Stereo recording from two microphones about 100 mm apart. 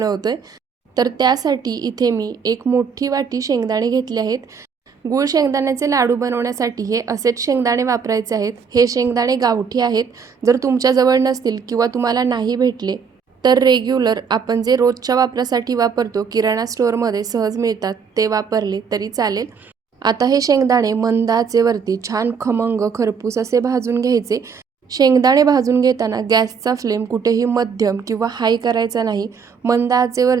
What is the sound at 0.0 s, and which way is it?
A woman's voice, 45° right (ahead or behind).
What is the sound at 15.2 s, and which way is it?
A woman's voice, 40° right (ahead or behind).